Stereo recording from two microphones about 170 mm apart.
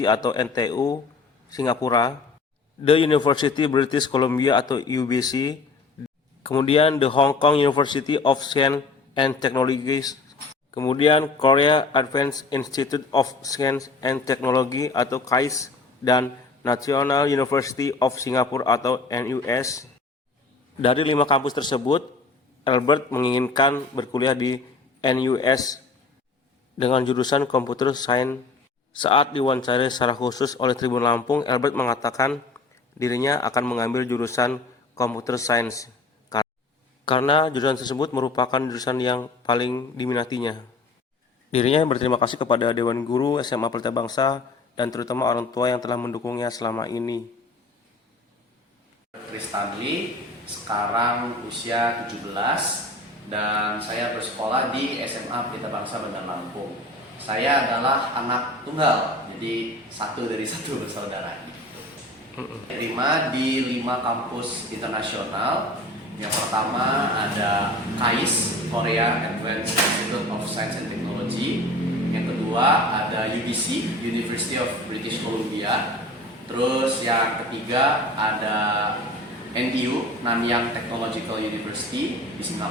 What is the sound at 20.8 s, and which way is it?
A man's voice, 35° left (ahead or behind).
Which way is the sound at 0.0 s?
25° left (ahead or behind).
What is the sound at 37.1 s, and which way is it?
A man's voice, 30° left (ahead or behind).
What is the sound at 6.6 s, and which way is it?
Speech, 35° left (ahead or behind).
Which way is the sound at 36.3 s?
25° left (ahead or behind).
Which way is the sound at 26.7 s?
35° left (ahead or behind).